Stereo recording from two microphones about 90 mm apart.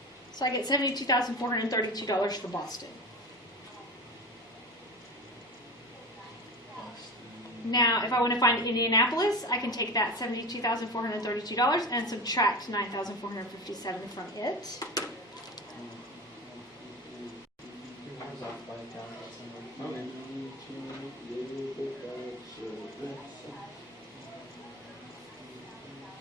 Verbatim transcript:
So I get seventy-two thousand four hundred thirty-two dollars for Boston. Now, if I want to find Indianapolis, I can take that seventy-two thousand four hundred thirty-two dollars and subtract nine thousand four hundred fifty-seven dollars from it.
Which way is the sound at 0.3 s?
45° left (ahead or behind).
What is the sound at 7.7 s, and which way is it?
A woman's voice, 45° left (ahead or behind).